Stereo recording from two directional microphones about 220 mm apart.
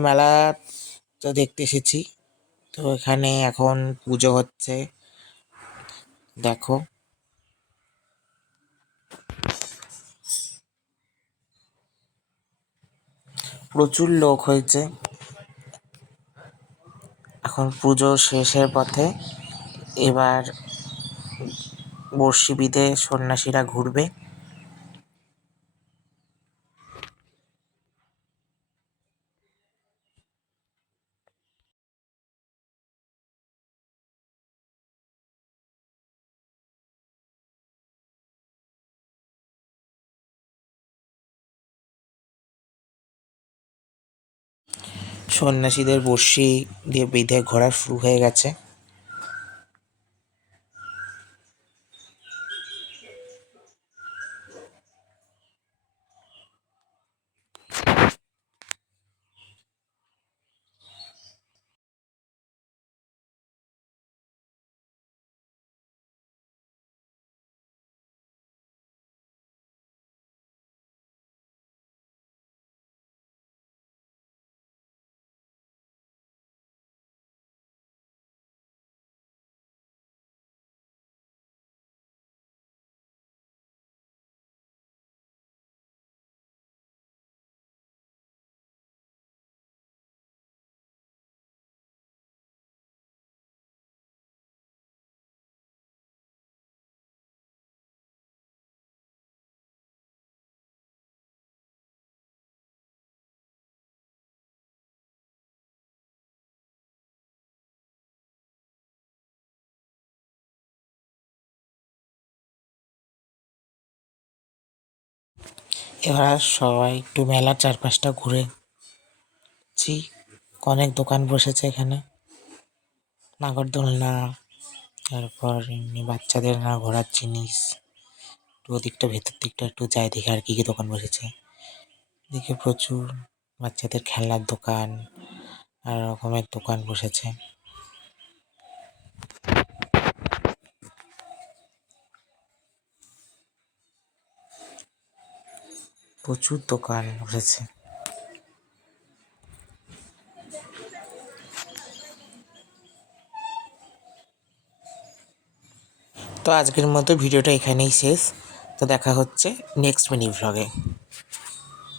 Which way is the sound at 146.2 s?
5° left (ahead or behind).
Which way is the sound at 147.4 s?
10° left (ahead or behind).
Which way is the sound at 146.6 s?
20° left (ahead or behind).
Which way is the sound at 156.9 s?
30° left (ahead or behind).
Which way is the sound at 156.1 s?
30° left (ahead or behind).